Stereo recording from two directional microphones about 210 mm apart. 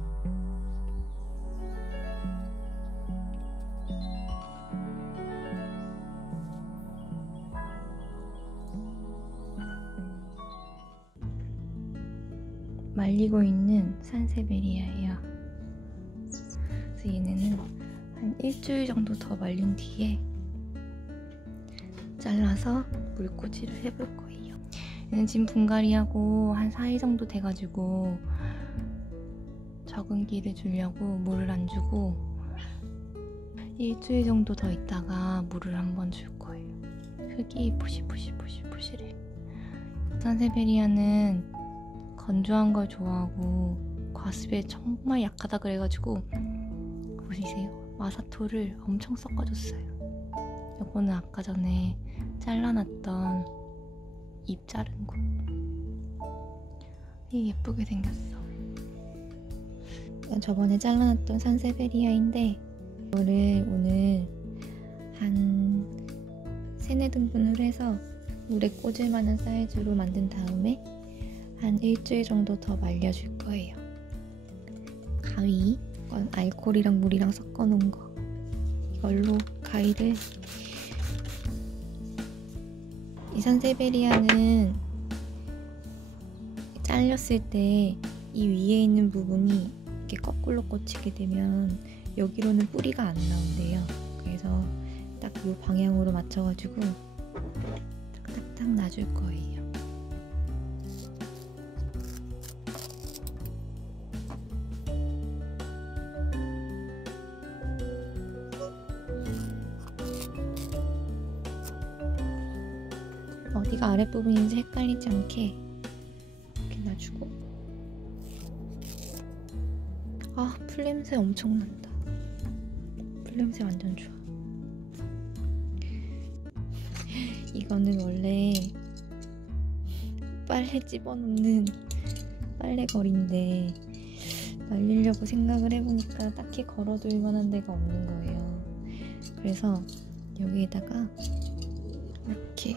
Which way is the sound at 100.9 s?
Centre (ahead or behind).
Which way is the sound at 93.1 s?
Centre (ahead or behind).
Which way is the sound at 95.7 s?
35° right (ahead or behind).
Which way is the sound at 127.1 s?
40° right (ahead or behind).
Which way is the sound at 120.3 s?
40° right (ahead or behind).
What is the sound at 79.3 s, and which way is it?
Speech, 35° right (ahead or behind).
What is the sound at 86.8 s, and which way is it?
Speech, 40° right (ahead or behind).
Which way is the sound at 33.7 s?
10° left (ahead or behind).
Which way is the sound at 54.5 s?
Centre (ahead or behind).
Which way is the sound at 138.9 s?
30° right (ahead or behind).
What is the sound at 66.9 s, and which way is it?
A woman's voice, 40° right (ahead or behind).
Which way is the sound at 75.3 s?
40° right (ahead or behind).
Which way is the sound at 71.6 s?
35° right (ahead or behind).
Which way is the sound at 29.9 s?
Centre (ahead or behind).